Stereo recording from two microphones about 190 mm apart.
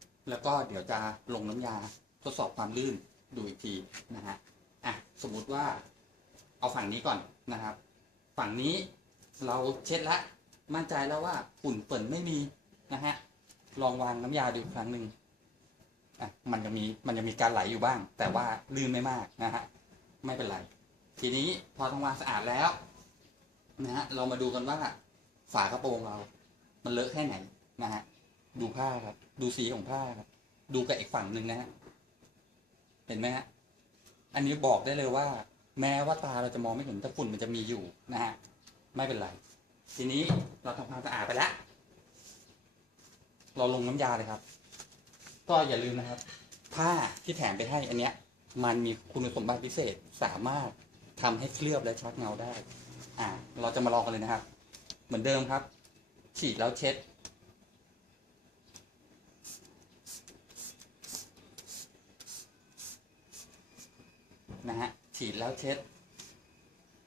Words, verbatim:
แล้วก็เดี๋ยวจะลงน้ำยาทดสอบความลื่นดูอีกทีนะฮะอ่ะสมมุติว่าเอาฝั่งนี้ก่อนนะครับฝั่งนี้เราเช็ดแล้วมั่นใจแล้วว่าฝุ่นเปิ่นไม่มีนะฮะลองวางน้ำยาดูครั้งหนึ่งอ่ะมันจะมีมันจะมีการไหลอยู่บ้างแต่ว่าลื่นไม่มากนะฮะไม่เป็นไรทีนี้พอทำความสะอาดแล้วนะฮะเรามาดูกันว่าฝากระโปรงเรามันเลอะแค่ไหนนะฮะดูผ้าครับดูสีของผ้าครับดูกับอีกฝั่งหนึ่งนะฮะเห็นไหมฮะอันนี้บอกได้เลยว่าแม้ว่าตาเราจะมองไม่เห็นแต่ฝุ่นมันจะมีอยู่นะฮะไม่เป็นไรทีนี้เราทำความสะอาดไปแล้วเราลงน้ำยาเลยครับก็อย่าลืมนะครับผ้าที่แถมไปให้อันเนี้ยมันมีคุณสมบัติพิเศษสามารถทำให้เคลือบและชักเงาได้อ่าเราจะมาลองกันเลยนะครับเหมือนเดิมครับฉีดแล้วเช็ดนะฮะฉีดแล้วเช็ด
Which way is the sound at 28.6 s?
25° right (ahead or behind).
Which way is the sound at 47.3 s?
35° right (ahead or behind).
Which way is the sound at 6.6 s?
20° right (ahead or behind).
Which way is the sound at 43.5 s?
20° right (ahead or behind).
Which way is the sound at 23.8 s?
20° right (ahead or behind).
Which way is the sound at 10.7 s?
20° right (ahead or behind).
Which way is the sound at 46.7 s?
20° right (ahead or behind).